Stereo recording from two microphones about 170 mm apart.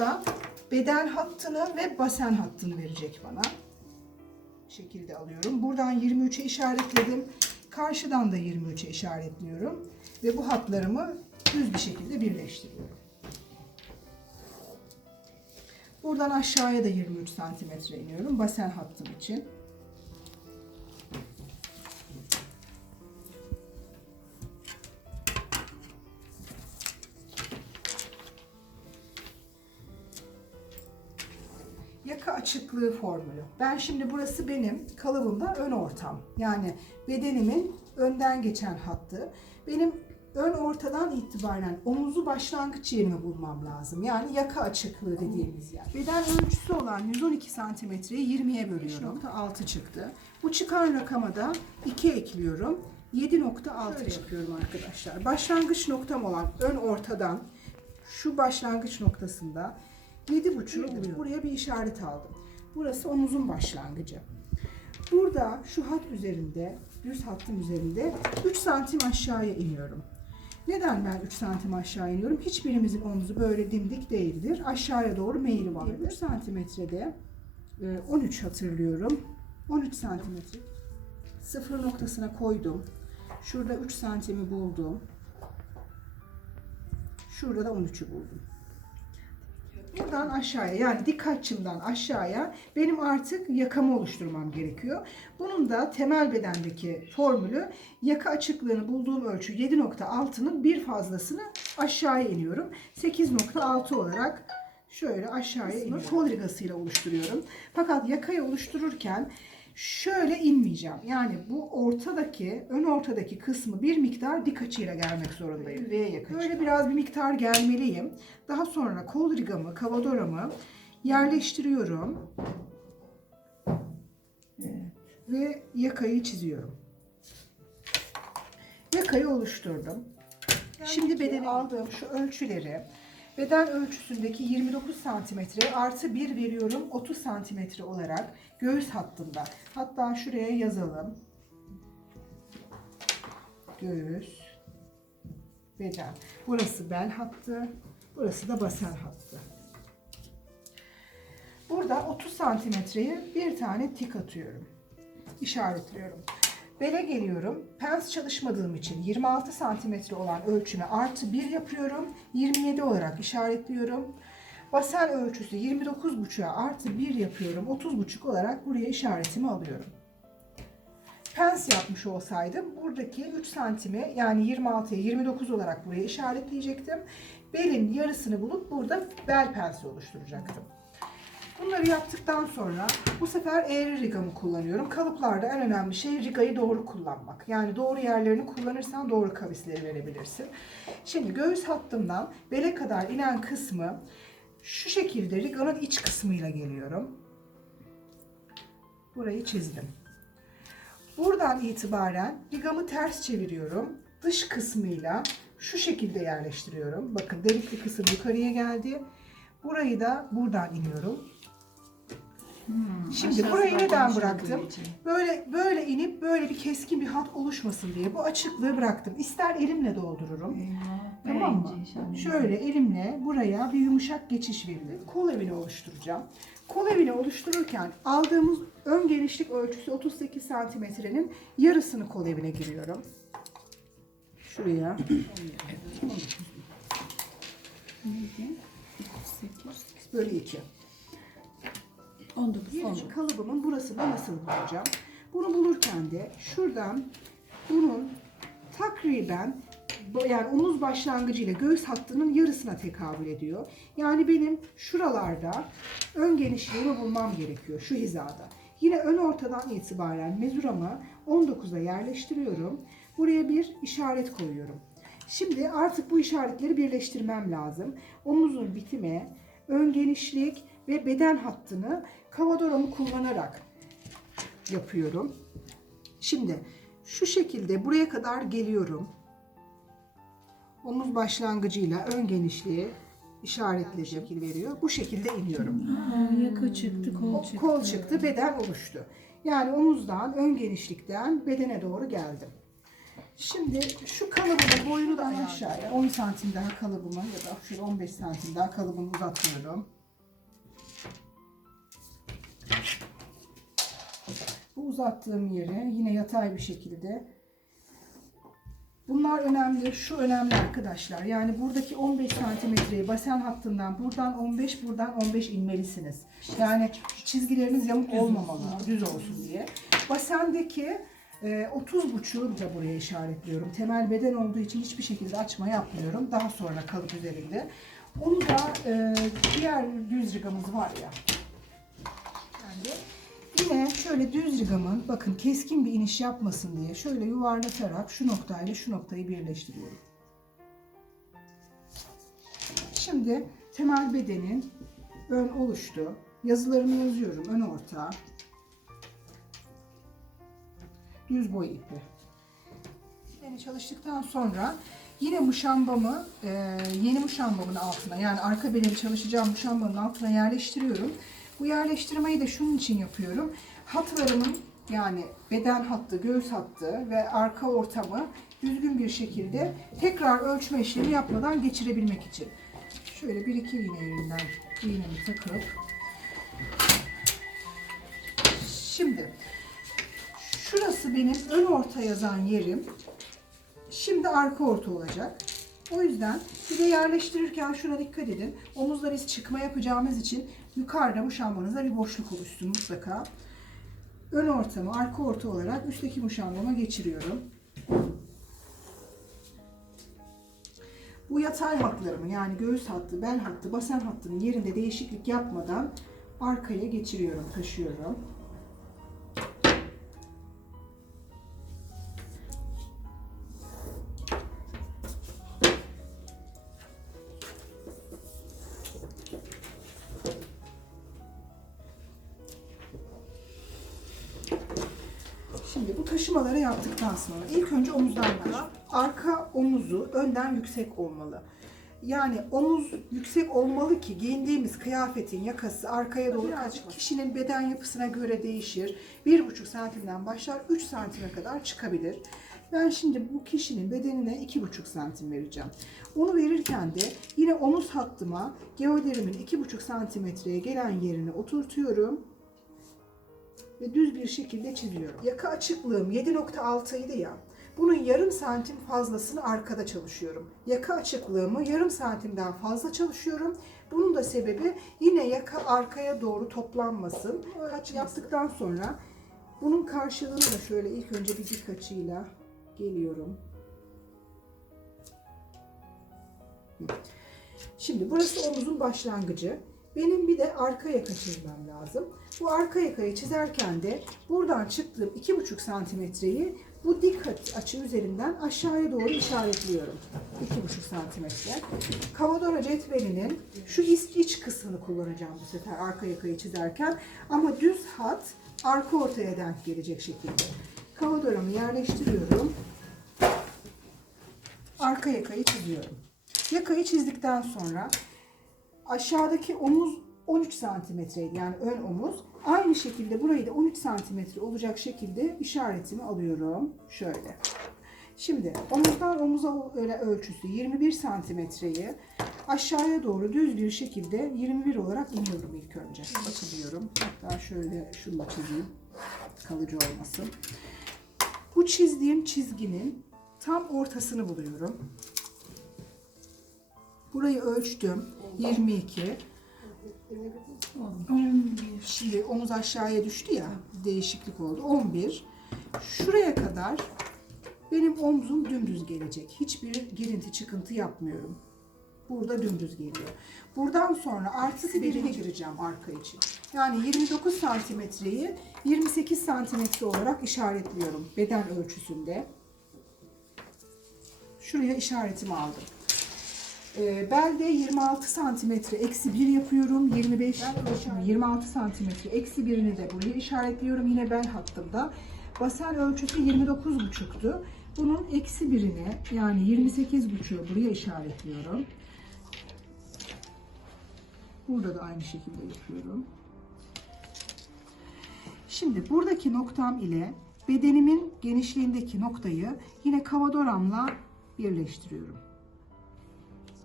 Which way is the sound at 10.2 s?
Centre (ahead or behind).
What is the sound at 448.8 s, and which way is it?
Speech, 5° left (ahead or behind).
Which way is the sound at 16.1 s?
15° right (ahead or behind).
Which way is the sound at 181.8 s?
10° left (ahead or behind).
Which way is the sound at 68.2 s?
20° left (ahead or behind).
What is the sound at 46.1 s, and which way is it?
A woman's voice, 20° left (ahead or behind).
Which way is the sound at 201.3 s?
15° right (ahead or behind).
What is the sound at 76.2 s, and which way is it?
Speech, 15° left (ahead or behind).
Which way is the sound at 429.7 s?
5° right (ahead or behind).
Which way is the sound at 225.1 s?
Centre (ahead or behind).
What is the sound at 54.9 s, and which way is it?
Speech, 10° left (ahead or behind).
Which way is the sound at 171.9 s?
5° right (ahead or behind).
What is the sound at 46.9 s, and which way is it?
A woman's voice, centre (ahead or behind).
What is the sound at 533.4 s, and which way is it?
Speech, 5° right (ahead or behind).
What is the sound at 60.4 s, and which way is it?
Speech, 15° left (ahead or behind).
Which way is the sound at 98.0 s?
5° left (ahead or behind).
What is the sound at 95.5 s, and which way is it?
Speech, 5° left (ahead or behind).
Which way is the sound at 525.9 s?
5° right (ahead or behind).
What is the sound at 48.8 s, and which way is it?
Speech, 15° left (ahead or behind).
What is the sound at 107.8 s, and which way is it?
Speech, centre (ahead or behind).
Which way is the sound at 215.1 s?
Centre (ahead or behind).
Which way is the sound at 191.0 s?
Centre (ahead or behind).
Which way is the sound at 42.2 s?
15° left (ahead or behind).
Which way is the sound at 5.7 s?
Centre (ahead or behind).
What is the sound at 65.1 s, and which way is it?
Speech, 10° left (ahead or behind).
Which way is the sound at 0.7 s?
Centre (ahead or behind).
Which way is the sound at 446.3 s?
5° left (ahead or behind).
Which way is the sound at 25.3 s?
25° right (ahead or behind).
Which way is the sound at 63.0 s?
5° left (ahead or behind).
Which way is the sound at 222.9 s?
5° right (ahead or behind).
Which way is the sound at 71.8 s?
15° left (ahead or behind).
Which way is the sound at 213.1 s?
5° left (ahead or behind).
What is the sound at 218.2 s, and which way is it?
A woman's voice, 10° right (ahead or behind).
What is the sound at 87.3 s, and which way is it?
Speech, 15° left (ahead or behind).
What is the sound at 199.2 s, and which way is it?
Speech, 10° right (ahead or behind).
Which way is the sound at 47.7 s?
Centre (ahead or behind).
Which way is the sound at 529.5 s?
5° left (ahead or behind).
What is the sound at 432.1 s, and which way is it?
Speech, 5° right (ahead or behind).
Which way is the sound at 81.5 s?
15° left (ahead or behind).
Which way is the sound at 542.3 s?
Centre (ahead or behind).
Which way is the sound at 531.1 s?
Centre (ahead or behind).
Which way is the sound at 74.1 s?
15° left (ahead or behind).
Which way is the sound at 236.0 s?
45° left (ahead or behind).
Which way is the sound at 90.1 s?
5° left (ahead or behind).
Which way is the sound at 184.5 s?
5° right (ahead or behind).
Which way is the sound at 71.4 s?
15° left (ahead or behind).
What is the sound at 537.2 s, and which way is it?
Speech, 5° left (ahead or behind).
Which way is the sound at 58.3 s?
15° left (ahead or behind).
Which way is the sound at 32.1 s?
10° left (ahead or behind).